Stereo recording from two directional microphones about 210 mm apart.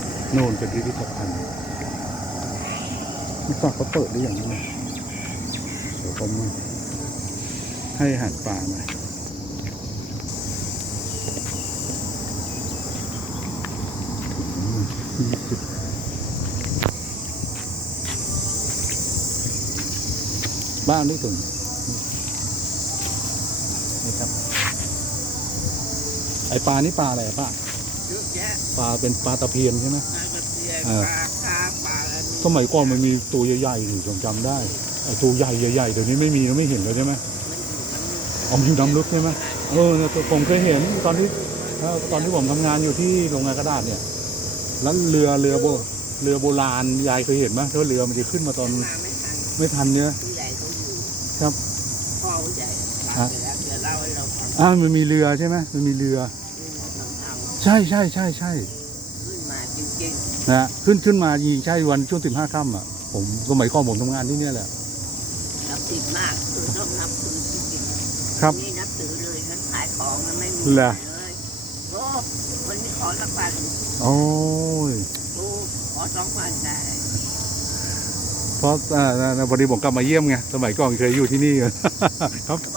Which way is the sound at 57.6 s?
20° right (ahead or behind).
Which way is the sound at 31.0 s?
45° right (ahead or behind).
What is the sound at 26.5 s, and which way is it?
Cricket, 30° right (ahead or behind).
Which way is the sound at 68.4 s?
10° right (ahead or behind).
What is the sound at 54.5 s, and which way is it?
Speech, 25° right (ahead or behind).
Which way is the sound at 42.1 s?
30° right (ahead or behind).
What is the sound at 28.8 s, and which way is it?
Cricket, 30° right (ahead or behind).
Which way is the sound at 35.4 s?
30° right (ahead or behind).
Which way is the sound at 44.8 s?
25° right (ahead or behind).